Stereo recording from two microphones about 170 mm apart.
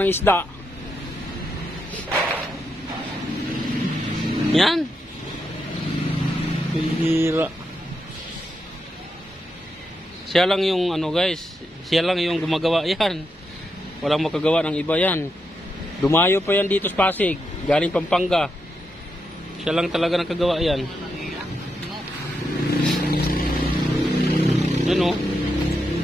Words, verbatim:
Ang isda. Yan. Hira. Siya lang yung ano guys, siya lang yung gumagawa yan. Walang makagawa ng iba yan. Dumayo pa yan dito sa Pasig, galing Pampanga. Siya lang talaga nakagawa yan. Yan o.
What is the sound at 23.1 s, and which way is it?
Vehicle, 60° left (ahead or behind).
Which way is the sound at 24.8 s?
Centre (ahead or behind).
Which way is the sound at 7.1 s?
15° right (ahead or behind).